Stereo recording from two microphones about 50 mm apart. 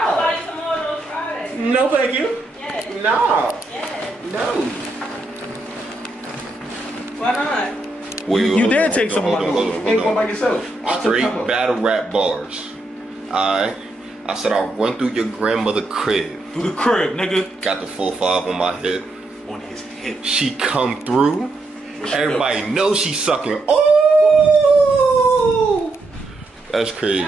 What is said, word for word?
I'll buy you some more of those Fridays. No, thank you. Yes. No. Yes. No. Why not? Wait, you you did on, take some of my noodles. You ain't going by yourself. Three battle rap bars. Alright. I said I'll run through your grandmother crib. Through the crib, nigga. Got the full five on my hip. On his hip. She come through. She Everybody knows she's sucking. Oh! That's crazy.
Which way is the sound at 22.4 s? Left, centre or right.
Centre.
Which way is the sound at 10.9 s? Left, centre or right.
Centre.